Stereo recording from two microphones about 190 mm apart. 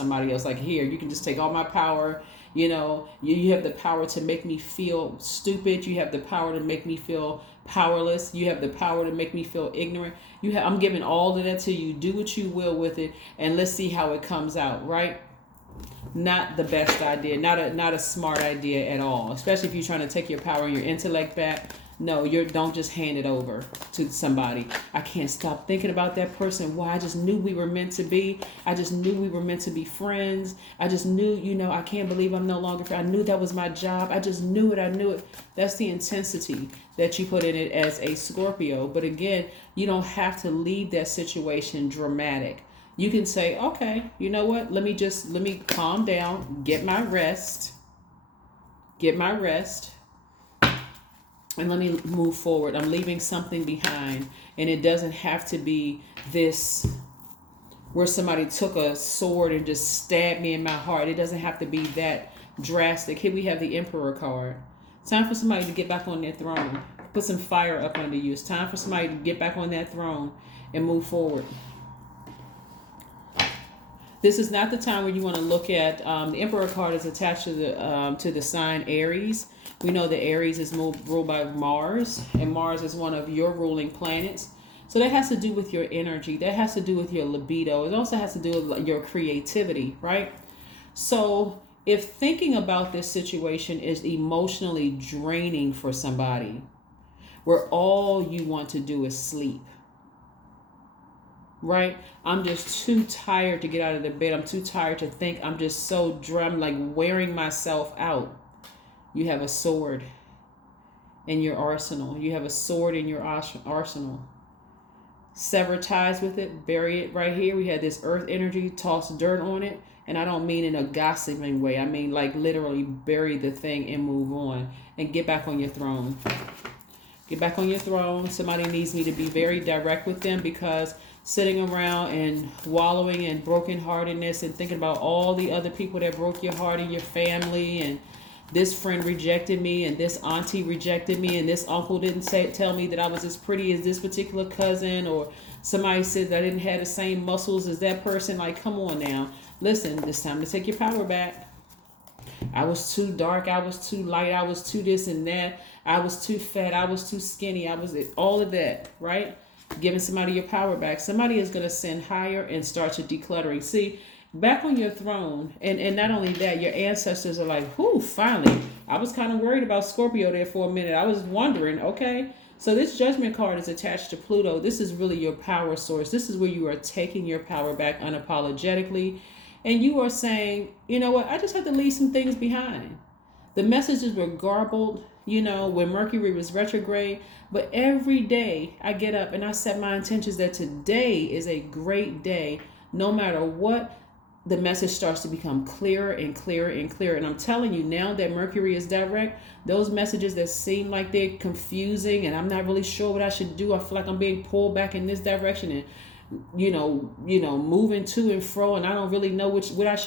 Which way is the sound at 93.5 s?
35° left (ahead or behind).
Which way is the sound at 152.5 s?
35° left (ahead or behind).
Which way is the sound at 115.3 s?
35° left (ahead or behind).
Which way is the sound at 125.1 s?
35° left (ahead or behind).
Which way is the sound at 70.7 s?
35° left (ahead or behind).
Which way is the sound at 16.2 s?
35° left (ahead or behind).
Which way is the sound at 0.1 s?
35° left (ahead or behind).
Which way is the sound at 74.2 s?
35° left (ahead or behind).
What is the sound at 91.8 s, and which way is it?
Speech, 35° left (ahead or behind).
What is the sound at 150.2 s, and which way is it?
Speech, 35° left (ahead or behind).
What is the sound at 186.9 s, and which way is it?
Speech, 35° left (ahead or behind).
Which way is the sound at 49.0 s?
35° left (ahead or behind).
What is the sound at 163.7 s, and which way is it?
Speech, 35° left (ahead or behind).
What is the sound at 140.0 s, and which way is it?
Speech, 35° left (ahead or behind).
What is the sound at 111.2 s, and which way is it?
Speech, 35° left (ahead or behind).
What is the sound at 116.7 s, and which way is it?
Speech, 40° left (ahead or behind).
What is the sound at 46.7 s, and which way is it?
Speech, 40° left (ahead or behind).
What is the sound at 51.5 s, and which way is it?
Speech, 35° left (ahead or behind).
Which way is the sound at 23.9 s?
35° left (ahead or behind).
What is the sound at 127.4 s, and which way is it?
Speech, 35° left (ahead or behind).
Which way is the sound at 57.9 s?
40° left (ahead or behind).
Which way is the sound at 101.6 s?
35° left (ahead or behind).